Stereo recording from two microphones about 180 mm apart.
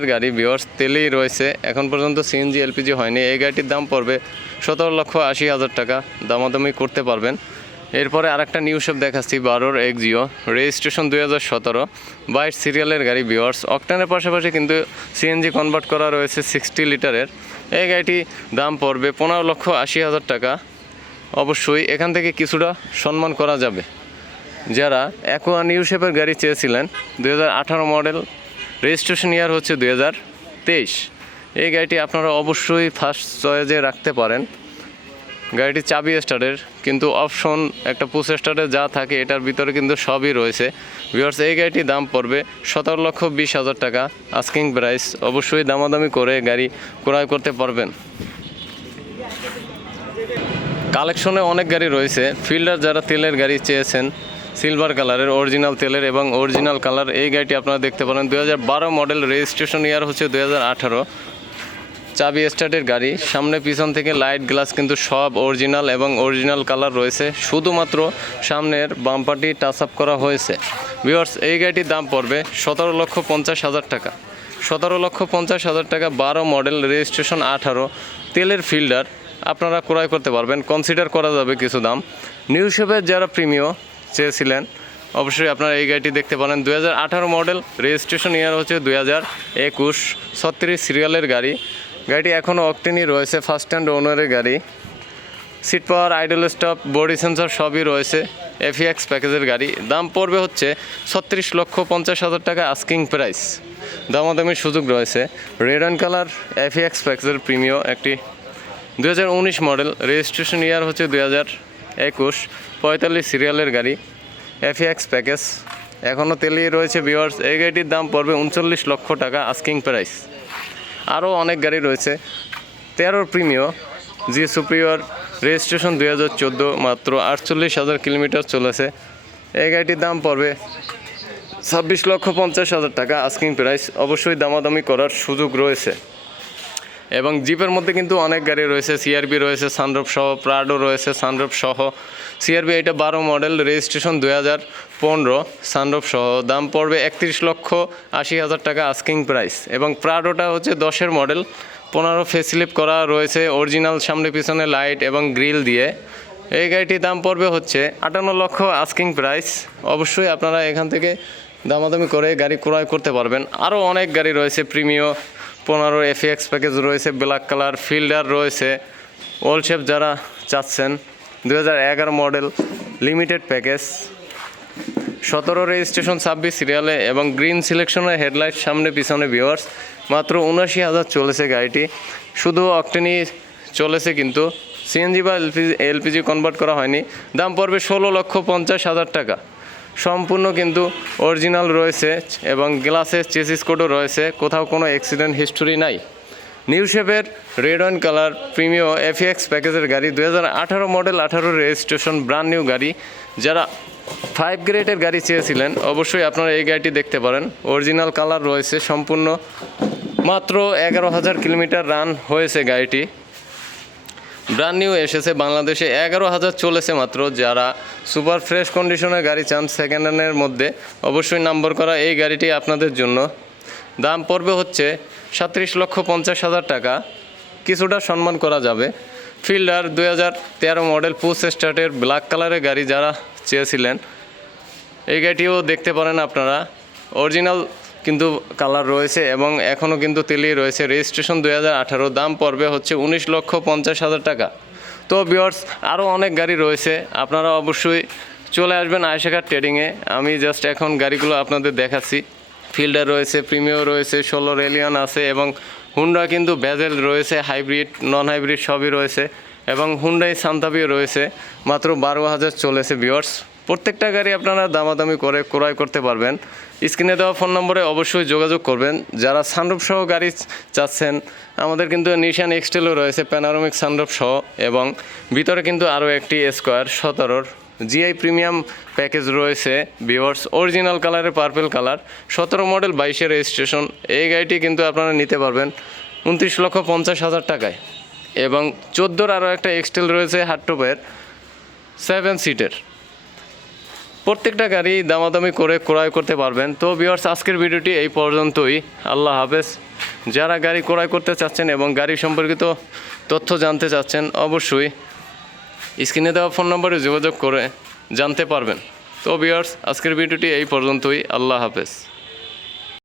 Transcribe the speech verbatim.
গাড়ি ভিউয়ার্স তেলেই রয়েছে, এখন পর্যন্ত সিএনজি এলপিজি হয়নি। এই গাড়িটির দাম পড়বে সতেরো লক্ষ আশি হাজার টাকা, দামাদামি করতে পারবেন। এরপরে আরেকটা নিউ শেপ দেখাচ্ছি, বারোর এক্সিও, রেজিস্ট্রেশন দুই হাজার সতেরো, বাইশ সিরিয়ালের গাড়ি ভিউয়ার্স। অকটেনের পাশাপাশি কিন্তু সিএনজি কনভার্ট করা রয়েছে সিক্সটি লিটারের। এই গাড়িটি দাম পড়বে পনেরো লক্ষ আশি হাজার টাকা। অবশ্যই এখান থেকে কিছুটা সম্মান করা যাবে। যারা অ্যাকোয়া নিউ শেপের গাড়ি চেয়েছিলেন, দুই হাজার আঠারো মডেল, রেজিস্ট্রেশন ইয়ার হচ্ছে দুই হাজার তেইশ, এই গাড়িটি আপনারা অবশ্যই ফার্স্ট চয়েসে রাখতে পারেন। গাড়িটি চাবি স্টার্টের, কিন্তু অপশন একটা পুশ স্টার্টের যা থাকে এটার ভিতরে কিন্তু সবই রয়েছে ভিউয়ার্স। এই গাড়িটির দাম পড়বে সতেরো লক্ষ বিশ হাজার টাকা আস্কিং প্রাইস। অবশ্যই দামাদামি করে গাড়ি ক্রয় করতে পারবেন। কালেকশনে অনেক গাড়ি রয়েছে। ফিল্ডার যারা তেলের গাড়ি চেয়েছেন, সিলভার কালারের, অরিজিনাল তেলের এবং অরিজিনাল কালার, এই গাড়িটি আপনারা দেখতে পারেন। দুই হাজার বারো মডেল, রেজিস্ট্রেশন ইয়ার হচ্ছে দুই হাজার আঠারো, চাবি স্টার্টের গাড়ি। সামনে পিছন থেকে লাইট গ্লাস কিন্তু সব অরিজিনাল এবং অরিজিনাল কালার রয়েছে, শুধুমাত্র সামনের বাম্পারটি টাচ আপ করা হয়েছে ভিউয়ার্স। এই গাড়িটির দাম পড়বে সতেরো লক্ষ পঞ্চাশ হাজার টাকা। সতেরো লক্ষ পঞ্চাশ হাজার টাকা, বারো মডেল, রেজিস্ট্রেশন আঠারো, তেলের ফিল্ডার আপনারা ক্রয় করতে পারবেন। কনসিডার করা যাবে কিছু দাম। নিউ শেপের যারা প্রিমিও চেয়েছিলেন, অবশ্যই আপনারা এই গাড়িটি দেখতে পারেন। দুই হাজার আঠারো মডেল, রেজিস্ট্রেশন ইয়ার হচ্ছে দুই হাজার একুশ, ছত্রিশ সিরিয়ালের গাড়ি। গাড়িটি এখনও অকটেনই রয়েছে, ফার্স্ট হ্যান্ড ওনারের গাড়ি। সিট পাওয়ার, আইডল স্টপ, বডি সেন্সর সবই রয়েছে। এফিএক্স প্যাকেজের গাড়ি। দাম পড়বে হচ্ছে ছত্রিশ লক্ষ পঞ্চাশ হাজার টাকা আস্কিং প্রাইস, দামাদামির সুযোগ রয়েছে। রেড অ্যান্ড কালার এফিএক্স প্যাকেজের প্রিমিও একটি দুই হাজার উনিশ মডেল, রেজিস্ট্রেশন ইয়ার হচ্ছে দুই হাজার একুশ, পঁয়তাল্লিশ সিরিয়ালের গাড়ি। এফিএক্স প্যাকেজ এখনও তেলেই রয়েছে ভিউয়ার্স। এই গাড়িটির দাম পড়বে উনচল্লিশ লক্ষ টাকা আস্কিং প্রাইস। আরও অনেক গাড়ি রয়েছে। তেরোর প্রিমিও, জি সুপ্রিয়র, রেজিস্ট্রেশন দুই হাজার চোদ্দো, মাত্র আটচল্লিশ হাজার কিলোমিটার চলেছে। এই গাড়িটির দাম পড়বে ছাব্বিশ লক্ষ পঞ্চাশ হাজার টাকা আস্কিং প্রাইস। অবশ্যই দামাদামি করার সুযোগ রয়েছে। এবং জিপের মধ্যে কিন্তু অনেক গাড়ি রয়েছে। সিআরবি রয়েছে সানরুফ সহ, প্রাডো রয়েছে সানরুফ সহ। সিআরবি এটা বারো মডেল, রেজিস্ট্রেশন দুই হাজার পনেরো, সানরুফ সহ। দাম পড়বে একত্রিশ লক্ষ আশি হাজার টাকা আস্কিং প্রাইস। এবং প্রাডোটা হচ্ছে দশের মডেল, পনেরো ফেসলিফট করা রয়েছে, অরিজিনাল সামনে পিছনে লাইট এবং গ্রিল দিয়ে। এই গাড়িটির দাম পড়বে হচ্ছে আটান্ন লক্ষ আস্কিং প্রাইস। অবশ্যই আপনারা এখান থেকে দামাদামি করে গাড়ি ক্রয় করতে পারবেন। আরও অনেক গাড়ি রয়েছে। প্রিমিও পনেরো, এফিএক্স প্যাকেজ রয়েছে, ব্ল্যাক কালার, ফিল্ডার রয়েছে। ওল্ড শেপ যারা চাচ্ছেন, দুই হাজার এগারো মডেল, লিমিটেড প্যাকেজ। সতেরো রেজিস্ট্রেশন ছাব্বিশ সিরিয়ালে এবং গ্রিন সিলেকশনের হেডলাইট সামনে পিছনে ভিউয়ার্স মাত্র উনআশি হাজার চলেছে গাড়িটি। শুধু অকটেনই চলেছে, কিন্তু সিএনজি বা এলপিজি এলপিজি কনভার্ট করা হয়নি। দাম পড়বে ষোলো লক্ষ পঞ্চাশ হাজার টাকা। সম্পূর্ণ কিন্তু অরিজিনাল রয়েছে এবং গ্লাসের চেসিস কোডও রয়েছে, কোথাও কোনো অ্যাক্সিডেন্ট হিস্টোরি নাই। নিউ শেপের red wine colour Premio FX প্যাকেজের গাড়ি, দুই হাজার আঠারো মডেল, আঠারো রেজিস্ট্রেশন, ব্র্যান্ড নিউ গাড়ি। যারা ফাইভ গ্রেডের গাড়ি চেয়েছিলেন অবশ্যই আপনারা এই গাড়িটি দেখতে পারেন। অরিজিনাল কালার রয়েছে, সম্পূর্ণ মাত্র এগারো হাজার কিলোমিটার রান হয়েছে গাড়িটি। ব্র্যান্ড নিউ এসেছে বাংলাদেশে, এগারো হাজার চলেছে মাত্র। যারা সুপার ফ্রেশ কন্ডিশনের গাড়ি চান সেকেন্ড হ্যান্ডের মধ্যে অবশ্যই নাম্বার করা এই গাড়িটি আপনাদের জন্য। দাম পড়বে হচ্ছে সাঁত্রিশ লক্ষ পঞ্চাশ হাজার টাকা, কিছুটা সম্মান করা যাবে। ফিল্ডার দুই হাজার তেরো মডেল পুশ স্টার্টের ব্ল্যাক কালারের গাড়ি যারা চেয়েছিলেন এই গাড়িটিও দেখতে পারেন আপনারা। অরিজিনাল কিন্তু কালার রয়েছে এবং এখনও কিন্তু তেলেই রয়েছে। রেজিস্ট্রেশন দুই হাজার আঠারো, দাম পড়বে হচ্ছে উনিশ লক্ষ পঞ্চাশ হাজার টাকা। তো ভিউয়ার্স আরও অনেক গাড়ি রয়েছে, আপনারা অবশ্যই চলে আসবেন আয়েশা ট্রেডিংয়ে। আমি জাস্ট এখন গাড়িগুলো আপনাদের দেখাচ্ছি। ফিল্ডার রয়েছে, প্রিমিও রয়েছে, ষোলো রেলিয়ন আছে এবং হুন্ডা কিন্তু ভেজেল রয়েছে, হাইব্রিড নন হাইব্রিড সবই রয়েছে এবং হুন্ডাই সান্তাবিও রয়েছে। মাত্র বারো হাজার চলেছে ভিউয়ার্স। প্রত্যেকটা গাড়ি আপনারা দামাদামি করে ক্রয় করতে পারবেন। স্ক্রিনে দেওয়া ফোন নম্বরে অবশ্যই যোগাযোগ করবেন। যারা সানরুফ সহ গাড়ি চাচ্ছেন, আমাদের কিন্তু নিশান এক্সটেলও রয়েছে প্যানোরামিক সানরুফ সহ এবং ভিতরে কিন্তু আরও একটি স্কোয়ার সতেরোর জিআই প্রিমিয়াম প্যাকেজ রয়েছে ভিউয়ার্স। অরিজিনাল কালারের পার্পেল কালার, সতেরো মডেল, বাইশের রেজিস্ট্রেশন। এই গাড়িটি কিন্তু আপনারা নিতে পারবেন উনত্রিশ লক্ষ পঞ্চাশ হাজার টাকায়। এবং চোদ্দোর আরও একটা এক্সটেল রয়েছে হাটটপের সেভেন সিটের। প্রত্যেকটা গাড়ি দামাদামি করে ক্রয় করতে পারবেন। তো ভিউয়ার্স আজকের ভিডিওটি এই পর্যন্তই। আল্লাহ হাফেজ। যারা গাড়ি ক্রয় করতে চাচ্ছেন এবং গাড়ি সম্পর্কিত তথ্য জানতে চাচ্ছেন অবশ্যই স্ক্রিনে দেওয়া ফোন নম্বরে যোগাযোগ করে জানতে পারবেন। তো ভিউয়ার্স আজকের ভিডিওটি এই পর্যন্তই। আল্লাহ হাফেজ।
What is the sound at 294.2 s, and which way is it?
Speech, 5° left (ahead or behind).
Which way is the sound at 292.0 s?
Centre (ahead or behind).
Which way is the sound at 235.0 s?
Centre (ahead or behind).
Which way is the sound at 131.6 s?
15° left (ahead or behind).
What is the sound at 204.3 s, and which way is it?
Speech, 15° left (ahead or behind).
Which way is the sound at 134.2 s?
15° left (ahead or behind).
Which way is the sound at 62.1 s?
5° right (ahead or behind).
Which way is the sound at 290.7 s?
15° left (ahead or behind).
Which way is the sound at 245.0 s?
15° left (ahead or behind).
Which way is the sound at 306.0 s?
Centre (ahead or behind).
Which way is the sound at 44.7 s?
Centre (ahead or behind).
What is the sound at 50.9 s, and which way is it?
Speech, 5° right (ahead or behind).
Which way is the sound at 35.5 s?
5° left (ahead or behind).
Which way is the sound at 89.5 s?
10° left (ahead or behind).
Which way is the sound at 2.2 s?
20° right (ahead or behind).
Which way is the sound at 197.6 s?
10° right (ahead or behind).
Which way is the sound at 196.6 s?
15° left (ahead or behind).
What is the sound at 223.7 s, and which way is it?
A man's voice, 5° left (ahead or behind).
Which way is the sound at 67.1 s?
5° left (ahead or behind).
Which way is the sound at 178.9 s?
10° left (ahead or behind).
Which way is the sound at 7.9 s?
5° left (ahead or behind).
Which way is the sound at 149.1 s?
15° left (ahead or behind).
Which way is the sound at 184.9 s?
20° left (ahead or behind).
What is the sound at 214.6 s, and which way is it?
Speech, centre (ahead or behind).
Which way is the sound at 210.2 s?
40° left (ahead or behind).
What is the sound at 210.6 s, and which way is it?
Speech, 20° left (ahead or behind).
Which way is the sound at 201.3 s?
10° left (ahead or behind).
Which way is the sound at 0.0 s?
5° left (ahead or behind).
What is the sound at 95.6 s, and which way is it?
Speech, 10° left (ahead or behind).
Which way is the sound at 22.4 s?
5° right (ahead or behind).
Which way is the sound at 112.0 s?
10° left (ahead or behind).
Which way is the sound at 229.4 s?
5° left (ahead or behind).